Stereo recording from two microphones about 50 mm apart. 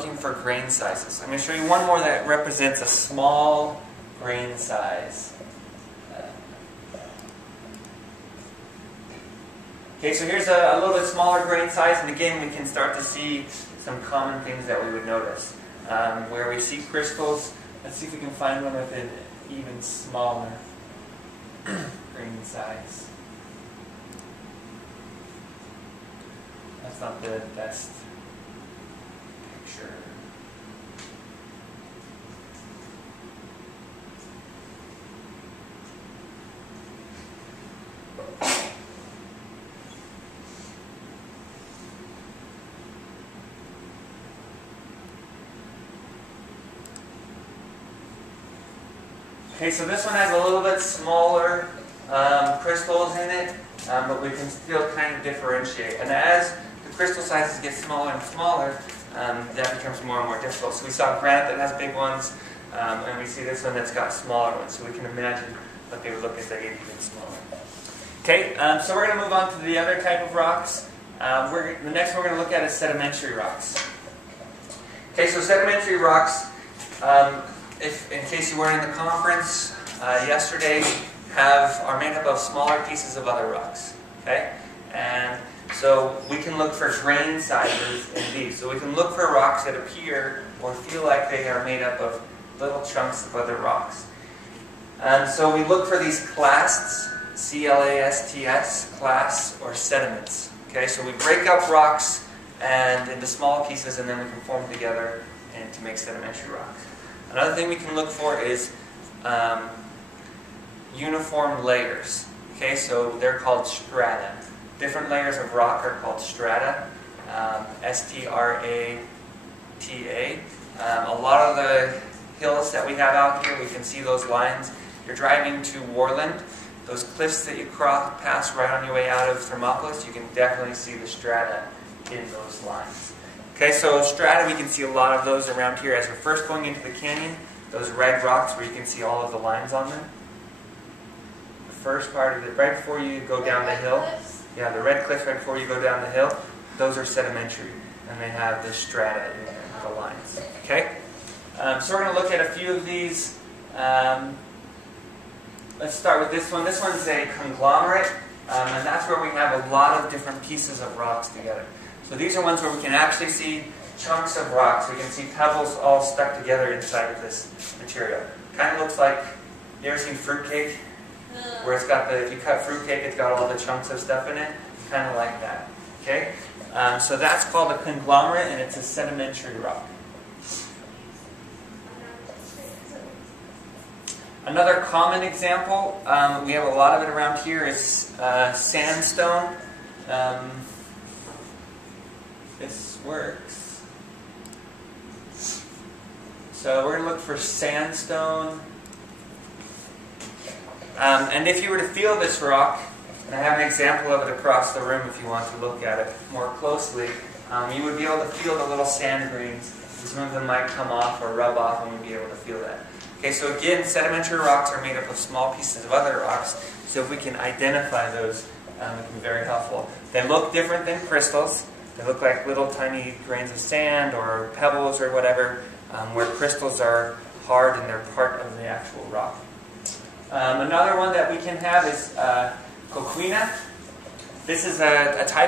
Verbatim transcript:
looking for grain sizes. I'm going to show you one more that represents a small grain size. Okay, so here's a, a little bit smaller grain size, and again we can start to see some common things that we would notice. Um, where we see crystals, let's see if we can find one with an even smaller grain size. That's not the best picture. Okay, so this one has a little bit smaller um, crystals in it, um, but we can still kind of differentiate. And as the crystal sizes get smaller and smaller, um, that becomes more and more difficult. So we saw granite that has big ones, um, and we see this one that's got smaller ones. So we can imagine what they would look as they get even smaller. Okay, um, so we're going to move on to the other type of rocks. Um, we're, the next one we're going to look at is sedimentary rocks. Okay, so sedimentary rocks, um, if, in case you weren't in the conference uh, yesterday, have, are made up of smaller pieces of other rocks. Okay, and so we can look for grain sizes in these. So we can look for rocks that appear or feel like they are made up of little chunks of other rocks. And so we look for these clasts, C L A S T S, clasts or sediments. Okay, so we break up rocks and into small pieces, and then we can form them together and to make sedimentary rocks. Another thing we can look for is um, uniform layers. Okay, so they're called strata. Different layers of rock are called strata, um, S T R A T A. Um, a lot of the hills that we have out here, we can see those lines. You're driving to Worland, those cliffs that you cross, pass right on your way out of Thermopolis, you can definitely see the strata in those lines. Okay, so strata, we can see a lot of those around here as we're first going into the canyon. Those red rocks where you can see all of the lines on them. The first part of it, right before you go down the hill. Yeah, the red cliffs right before you go down the hill, those are sedimentary, and they have the strata in them, the lines. Okay, um, so we're going to look at a few of these. Um, let's start with this one. This one's a conglomerate, um, and that's where we have a lot of different pieces of rocks together. So these are ones where we can actually see chunks of rocks. We can see pebbles all stuck together inside of this material. Kind of looks like, you ever seen fruitcake? Where it's got the, if you cut fruitcake, it's got all the chunks of stuff in it. Kind of like that. Okay? Um, so that's called a conglomerate, and it's a sedimentary rock. Another common example, um, we have a lot of it around here, is uh, sandstone. Um, this works. So we're going to look for sandstone. Um, and if you were to feel this rock, and I have an example of it across the room if you want to look at it more closely, um, you would be able to feel the little sand grains. And some of them might come off or rub off, and you'd be able to feel that. Okay, so again, sedimentary rocks are made up of small pieces of other rocks, so if we can identify those, um, it can be very helpful. They look different than crystals. They look like little tiny grains of sand or pebbles or whatever, um, where crystals are hard and they're part of the actual rock. Um, another one that we can have is uh, coquina. This is a, a type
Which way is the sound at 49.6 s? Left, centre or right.
Right.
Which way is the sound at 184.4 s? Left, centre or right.
Right.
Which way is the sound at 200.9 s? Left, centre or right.
Right.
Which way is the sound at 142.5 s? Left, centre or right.
Right.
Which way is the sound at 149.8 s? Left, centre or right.
Right.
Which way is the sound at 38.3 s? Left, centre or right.
Centre.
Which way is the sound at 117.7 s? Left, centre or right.
Centre.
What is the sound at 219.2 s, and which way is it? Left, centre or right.
Speech, right.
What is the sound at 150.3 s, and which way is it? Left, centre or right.
Speech, right.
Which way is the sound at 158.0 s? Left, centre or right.
Centre.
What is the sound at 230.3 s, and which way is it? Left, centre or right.
Speech, centre.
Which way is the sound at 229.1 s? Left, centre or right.
Centre.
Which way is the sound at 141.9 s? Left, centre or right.
Right.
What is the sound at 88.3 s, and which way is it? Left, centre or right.
Speech, right.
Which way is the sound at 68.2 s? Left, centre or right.
Right.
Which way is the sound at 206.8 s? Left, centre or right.
Centre.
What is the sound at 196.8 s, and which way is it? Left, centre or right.
A man's voice, centre.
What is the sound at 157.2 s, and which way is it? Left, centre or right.
Speech, centre.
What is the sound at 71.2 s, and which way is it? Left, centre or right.
Speech, centre.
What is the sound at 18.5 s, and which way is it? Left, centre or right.
A man's voice, centre.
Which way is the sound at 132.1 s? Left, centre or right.
Centre.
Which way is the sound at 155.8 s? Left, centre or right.
Right.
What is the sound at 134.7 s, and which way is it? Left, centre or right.
Speech, right.